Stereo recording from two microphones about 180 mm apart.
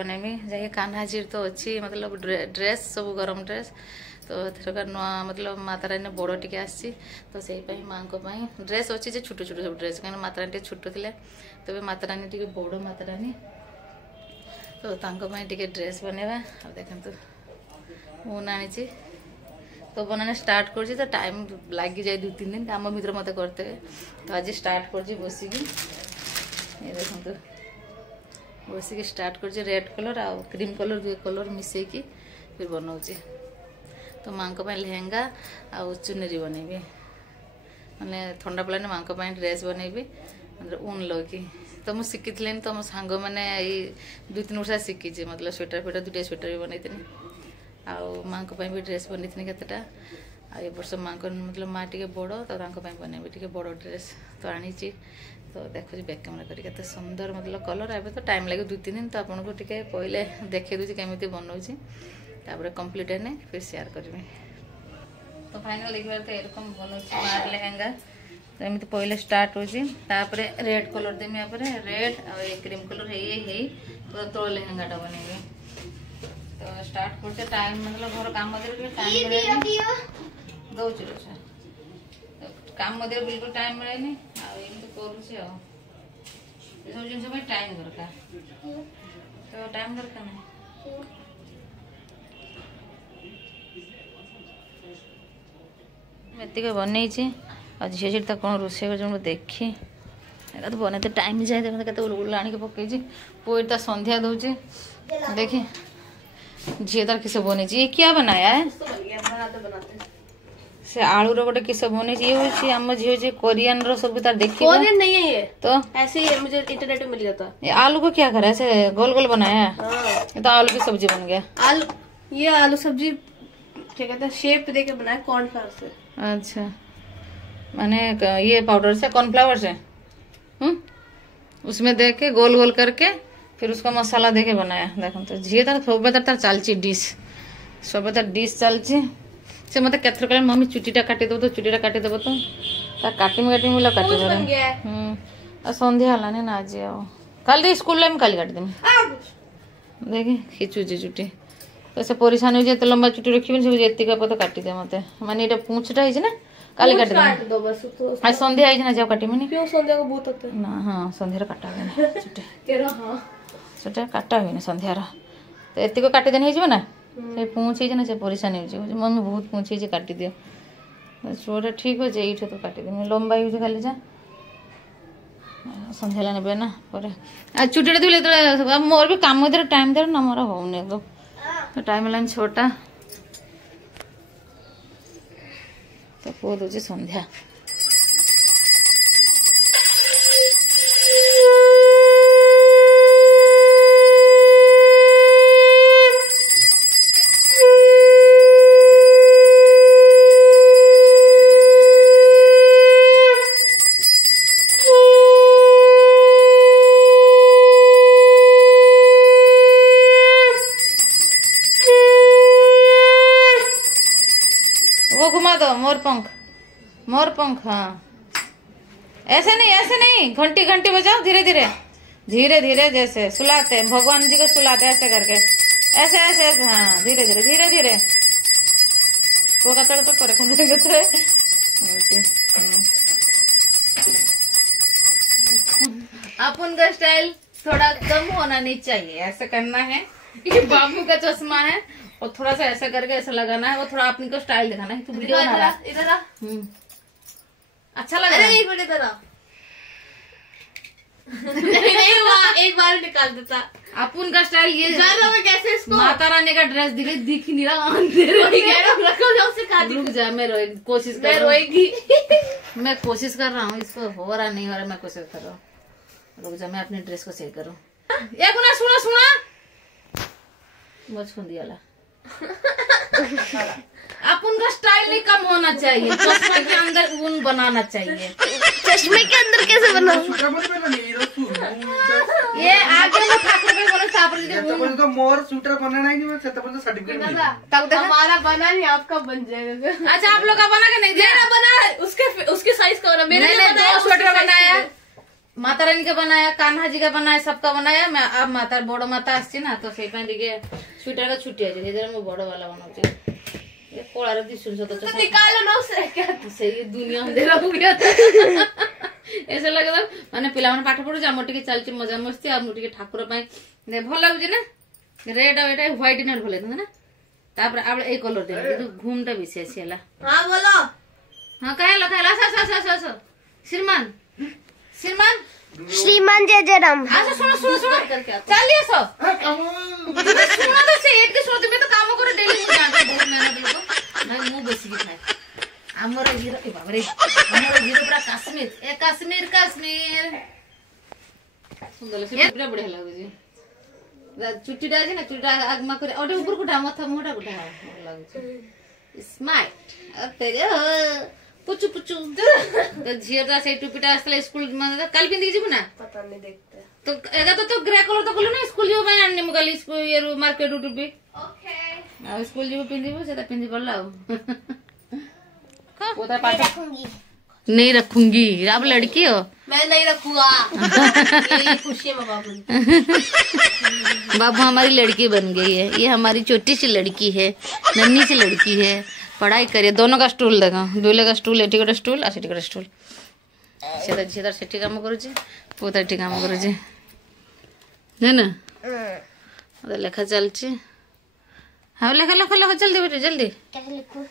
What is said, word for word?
नेमी जाके कान्हाजी तो अच्छी मतलब ड्रेस सब गरम ड्रेस तो थरक नुआ मतलब मातारानी बड़ टी आसी तो से माँ को ड्रेस अच्छी छोट छोट सब ड्रेस कहीं मातारानी छोट थे तबे मातारानी टी बड़ मातारानी तो टे ड्रेस बनवा आ देखते ऊन आनी तो बनाने स्टार्ट कर तो टाइम लगी जाए दु तीन दिन काम भर मत करते तो आज स्टार्ट कर बसिकी ये देखो बसिकी स्टार्ट कर रेड कलर आ क्रीम कलर दु कलर मिसेकी फिर बनाऊँगी तो माँ को लेहेंगा आ चुनरी बनैबी मैंने ठंडा पड़ाने माँ को ड्रेस बनैबी मतलब ऊन लगी तो मुझे शिखी तो मो सांग मैंने दु तीन वर्ष शिखी मतलब स्वेटर फेटर दुटा स्वेटर भी बनई आउ माँ को भी ड्रेस बनई केतेटा आ वर्ष माँ को मतलब माँ टी बड़ तो बनैबी टी बड़ ड्रेस तो आनी तो देखो बैक कैमेरा करके सुंदर मतलब कलर ए तो टाइम लगे दु तीन दिन तो आपको टे पहले देखे दूसरी केमी बनाऊँगी तापर कम्प्लीट है फिर शेयर करें तो फाइनल देखिए तो एरकम बनाऊँ मार लेहेंगा तो एमती पहले start hopper red colour देमी red और क्रीम कलर है पूरा तो लेहेंगाटा बनैबी तो स्टार्ट करते टाइम मतलब घर काम टाइम दौर काम बिल्कुल टाइम मिले करुँच सब जिन टाइम दरकार तो टाइम दरकार ना एतिक बनई झील झील कौन रोसे कर देखी तो बन तो टाइम जाए देखते उलगुल आनिक पकई पुई तो संध्या दूची देखी झी तार किस बनी ये क्या बनाया है से आलू रो गोटे किस बनी ये होची हम झी होची कोरियन रो सब तार देखी कोरियन नहीं है ये तो ऐसे ही मुझे इंटरनेट में मिल जाता ये आलू को क्या करा ऐसे गोल गोल बनाया है ये तो आलू की सब्जी बन गया आलू ये आलू सब्जी क्या कहते हैं शेप दे के बनाया कॉर्नफ्लावर से अच्छा माने ये पाउडर से कॉर्नफ्लावर से हम्म उसमें दे के गोल गोल करके फिर उसको मसाला दे के बनाया देखो तो झी तार सब तार चलची डिश सब तार डिश चलची से मत केथर कहले मम्मी चुटीटा काटी दब तो चुटीटा काटी दब तो ता काटी में काटी मिला काटी हम्म आ संध्या हलाने ना आज आओ कल स्कूल में काली काटी देमी देखी खिचुची चुटी तो से परेशान हो जाए लंबा चुटी रखी सब एतिक पत काटी दे मत माने एटा पूंछटा है ना काली काटी दे आज संध्या है ना जाओ काटी मनी क्यों संध्या को बहुत होता ना हां संध्या काटा है चुटी तेरा हां छोटा काटा हुए संध्यार तो एतिक काटी देने हो ना से पूछ ना से परेशान हो मम्मी बहुत पूछ काटी दियो छोटा ठीक अच्छे ये तो काटी दे लंबा हो खाली जा संध्या ने ना पर चुटी धुले मोर भी काम दे टाइम दे ना मोर होने एकदम तो टाइम लाइन छोटा तो पुआ दूसरी संध्या वो घुमा दो मोर पंख मोर पंख। हाँ ऐसे नहीं, ऐसे नहीं, घंटी घंटी बजाओ धीरे धीरे धीरे धीरे, जैसे सुलाते हैं भगवान जी को, सुलाते ऐसे करके, ऐसे ऐसे ऐसे। हाँ धीरे धीरे धीरे धीरे वो कतड़ तो करे कतड़े अपन का स्टाइल थोड़ा कम होना नहीं चाहिए, ऐसे करना है। ये बाबू का चश्मा है और थोड़ा सा ऐसा करके ऐसा लगाना है, वो थोड़ा अपने को स्टाइल दिखाना है। तो वीडियो इधर इधर अच्छा लग रहा है। एक मिनट इधर नहीं नहीं वहाँ एक बार निकाल देता। अपन का स्टाइल ये मैं कैसे इसको माता रानी का ड्रेस दिखे, दिख नहीं रहा। रुक जा, मैं रोए कोशिश कर रोएगी मैं कोशिश कर रहा हूँ, इसको हो रहा नहीं हो रहा, मैं कोशिश कर रहा हूँ। रुक जा, मैं अपने ड्रेस को सही करूँ। एक मिनट सुना सुना बचपन दिया अपन का स्टाइल नहीं कम होना चाहिए, चश्मे के अंदर ऊन बनाना चाहिए। चश्मे के अंदर कैसे बना? ये आगे में ठाकुर भाई बोले सापर तो मोर सूटर बनाना ही नहीं, तो सर्टिफिकेट हमारा बना नहीं, आपका बन जाएगा। अच्छा आप लोग का बना के नहीं दिया? बना उसके उसके साइज का बना, मैंने दो स्वेटर बनाया, माता रानी का बनाया, कान्हा जी का बनाया, सबका बनाया। मैं अब माता बड़ माता आसी ना तो से स्वेटर का छुट्टी आज बड़ वाला बना कोड़ा तो निकालो ना उसे, क्या से ये दुनिया में हो गया ऐसे लगे माने पिला पाठ पढ़ुचे आम टे चलती मजा मस्ती आम टे ठाकुर भल लगुच ना रेड एटा व्हाइट नेट भल ना तापर आप ए कलर दे घूमटा बेसी आसी है। हां बोलो। हां कहला कहला सा सा सा सा श्रीमान श्रीमान श्रीमान जय जय राम। अच्छा सुनो सुनो सुनो चलिए सो सुनो तो से एक के सोच में तो काम करे डेली मुझे आके बहुत मेहनत लोग मैं मुंह बेसी की खाए हमर हीरो ए बाबा रे हमर हीरो पूरा कश्मीर ए कश्मीर कश्मीर सुंदर से पूरा बढ़िया लागो जी चुट्टीटा अछि ना चुट्टीटा आगमा करे ओटे ऊपर कुटा माथा मोटा कुटा लागो छी स्माइल तेरे पुचु पुचु तो झीरा से टुपीटा आसले स्कूल में कल पिंदी जीबू ना पता नहीं देखते तो एगा तो तो ग्रे कलर तो कलो ना स्कूल जीबू मैं आनी मु कल स्कूल ये मार्केट टुपी ओके आ स्कूल जीबू पिंदीबू सेटा पिंदी पड़ला वो तो पाठ रखूंगी नहीं रखूंगी आप लड़की हो मैं नहीं रखूंगा ये खुशी है बाबू बाबू हमारी लड़की बन गई है ये हमारी छोटी सी लड़की है नन्ही सी लड़की है पढ़ाई करिए दोनों का स्टूल देखा दुले का स्टूल एटी गोटे स्टूल आ सेठी गोटे स्टूल सेटा झिया तार सेठी काम करूची पुता एठी काम करूची है ना लेखा चलची हाँ लेखा लेखा लेखा जल्दी बेटे जल्दी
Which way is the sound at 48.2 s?
Centre (ahead or behind).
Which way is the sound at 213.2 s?
25° right (ahead or behind).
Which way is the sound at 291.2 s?
65° left (ahead or behind).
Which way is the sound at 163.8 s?
5° left (ahead or behind).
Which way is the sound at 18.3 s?
5° right (ahead or behind).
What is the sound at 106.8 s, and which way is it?
A woman's voice, 5° left (ahead or behind).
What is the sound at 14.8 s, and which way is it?
A woman's voice, 5° right (ahead or behind).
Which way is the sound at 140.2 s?
5° right (ahead or behind).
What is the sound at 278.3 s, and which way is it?
Snicker, centre (ahead or behind).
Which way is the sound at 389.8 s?
5° right (ahead or behind).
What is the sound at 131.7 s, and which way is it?
Speech, 20° right (ahead or behind).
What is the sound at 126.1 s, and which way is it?
Speech, 15° right (ahead or behind).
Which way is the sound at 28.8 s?
10° right (ahead or behind).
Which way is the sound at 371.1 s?
Centre (ahead or behind).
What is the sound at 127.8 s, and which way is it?
Speech, 15° right (ahead or behind).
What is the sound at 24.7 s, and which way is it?
A woman's voice, 15° right (ahead or behind).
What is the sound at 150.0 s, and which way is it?
Speech, centre (ahead or behind).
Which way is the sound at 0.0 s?
10° left (ahead or behind).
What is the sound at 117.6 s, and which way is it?
Speech, 10° right (ahead or behind).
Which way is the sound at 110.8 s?
10° right (ahead or behind).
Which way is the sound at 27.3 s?
10° right (ahead or behind).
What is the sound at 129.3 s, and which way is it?
Speech, 15° right (ahead or behind).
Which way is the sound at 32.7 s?
5° right (ahead or behind).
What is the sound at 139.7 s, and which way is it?
A man's voice, 15° right (ahead or behind).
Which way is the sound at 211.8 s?
25° right (ahead or behind).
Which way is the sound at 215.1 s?
15° right (ahead or behind).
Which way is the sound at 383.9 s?
5° right (ahead or behind).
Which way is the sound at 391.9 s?
15° right (ahead or behind).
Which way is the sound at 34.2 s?
5° right (ahead or behind).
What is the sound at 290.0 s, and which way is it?
A woman's voice, 75° right (ahead or behind).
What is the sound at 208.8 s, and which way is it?
Shofar, 25° right (ahead or behind).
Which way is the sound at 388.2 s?
40° right (ahead or behind).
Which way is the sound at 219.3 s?
15° right (ahead or behind).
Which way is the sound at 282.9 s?
Centre (ahead or behind).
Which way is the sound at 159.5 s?
50° left (ahead or behind).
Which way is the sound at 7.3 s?
20° right (ahead or behind).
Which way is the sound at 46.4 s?
5° right (ahead or behind).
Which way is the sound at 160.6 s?
5° right (ahead or behind).